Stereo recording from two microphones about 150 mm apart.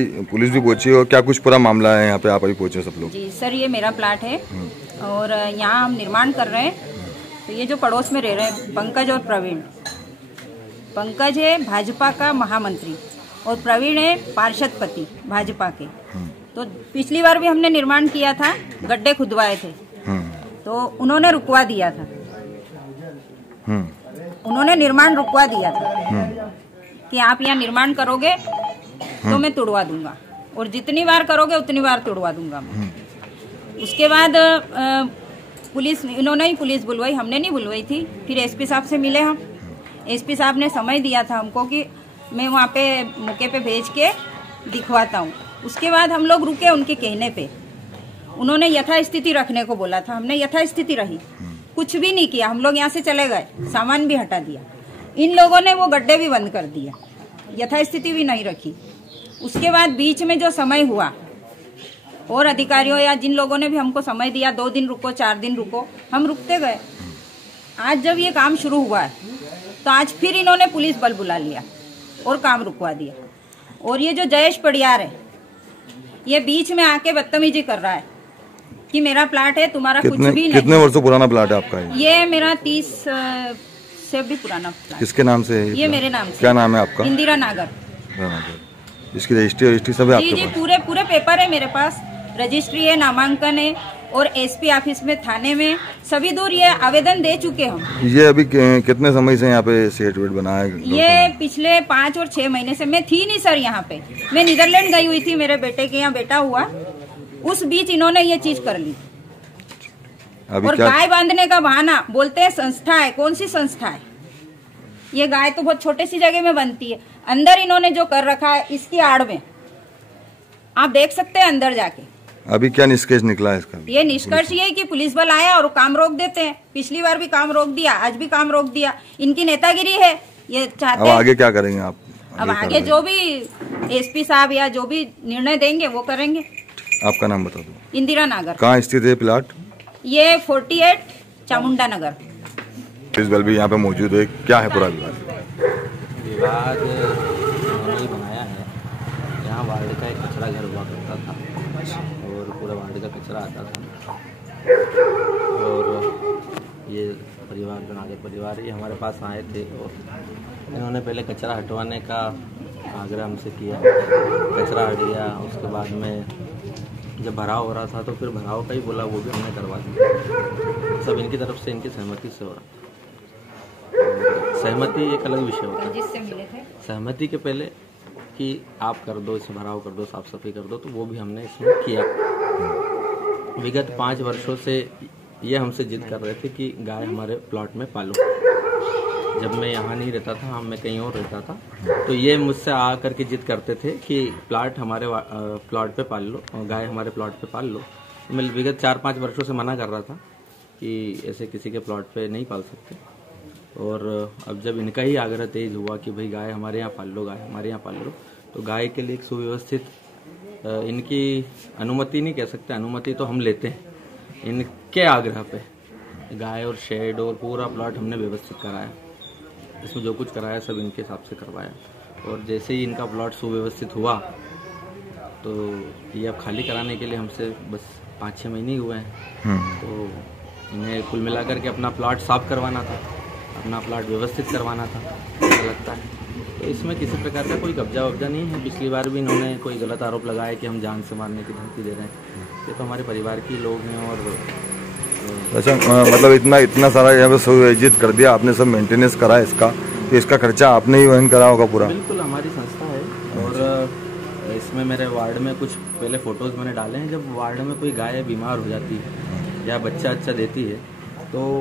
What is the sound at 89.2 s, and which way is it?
A woman's voice, 15° left (ahead or behind).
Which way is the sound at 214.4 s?
10° left (ahead or behind).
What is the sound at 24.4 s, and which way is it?
Speech, 15° left (ahead or behind).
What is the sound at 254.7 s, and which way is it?
Speech, 15° left (ahead or behind).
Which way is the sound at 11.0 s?
15° left (ahead or behind).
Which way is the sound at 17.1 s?
10° left (ahead or behind).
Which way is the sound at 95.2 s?
10° left (ahead or behind).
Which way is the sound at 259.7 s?
15° left (ahead or behind).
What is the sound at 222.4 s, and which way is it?
A man's voice, 5° left (ahead or behind).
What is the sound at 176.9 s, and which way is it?
Speech, 10° left (ahead or behind).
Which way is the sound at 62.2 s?
15° left (ahead or behind).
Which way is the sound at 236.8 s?
10° left (ahead or behind).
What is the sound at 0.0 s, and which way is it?
A man's voice, 10° left (ahead or behind).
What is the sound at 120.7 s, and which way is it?
A woman's voice, 5° left (ahead or behind).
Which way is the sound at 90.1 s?
5° left (ahead or behind).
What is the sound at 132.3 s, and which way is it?
A woman's voice, centre (ahead or behind).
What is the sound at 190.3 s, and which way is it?
Speech, 10° left (ahead or behind).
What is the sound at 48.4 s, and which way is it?
A man's voice, 10° left (ahead or behind).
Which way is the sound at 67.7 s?
Centre (ahead or behind).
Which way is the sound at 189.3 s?
10° left (ahead or behind).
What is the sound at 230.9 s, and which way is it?
A man's voice, 10° left (ahead or behind).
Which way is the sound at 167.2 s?
15° left (ahead or behind).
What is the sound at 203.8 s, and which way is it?
Speech, 10° left (ahead or behind).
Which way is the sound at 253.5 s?
15° left (ahead or behind).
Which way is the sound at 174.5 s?
10° left (ahead or behind).